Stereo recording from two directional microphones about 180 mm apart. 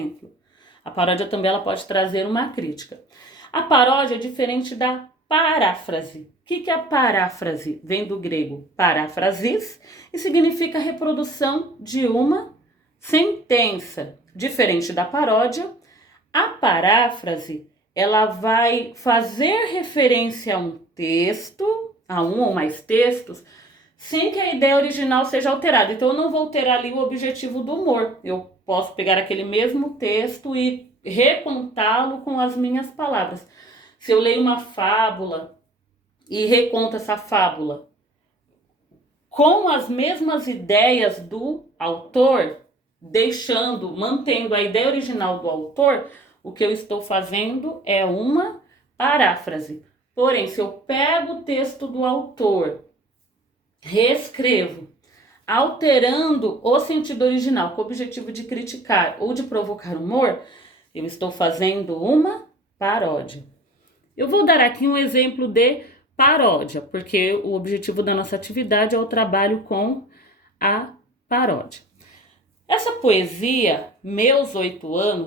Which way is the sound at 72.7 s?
35° left (ahead or behind).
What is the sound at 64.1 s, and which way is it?
Speech, 60° left (ahead or behind).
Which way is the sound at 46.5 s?
25° left (ahead or behind).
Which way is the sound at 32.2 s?
15° left (ahead or behind).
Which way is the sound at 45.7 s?
10° left (ahead or behind).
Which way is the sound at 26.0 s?
30° left (ahead or behind).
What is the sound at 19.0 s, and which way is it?
A woman's voice, 20° left (ahead or behind).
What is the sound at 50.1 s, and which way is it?
A woman's voice, 15° left (ahead or behind).